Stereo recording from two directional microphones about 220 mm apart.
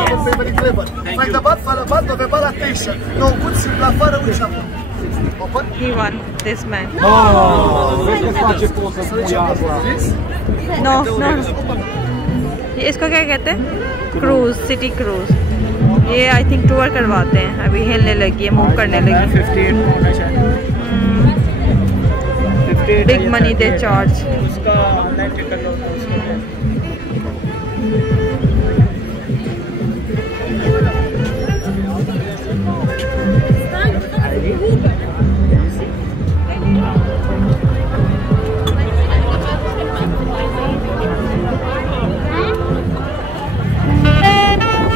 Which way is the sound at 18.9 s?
45° left (ahead or behind).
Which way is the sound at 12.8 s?
5° left (ahead or behind).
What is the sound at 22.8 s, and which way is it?
Speech, 45° left (ahead or behind).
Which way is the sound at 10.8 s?
10° left (ahead or behind).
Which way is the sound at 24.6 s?
50° left (ahead or behind).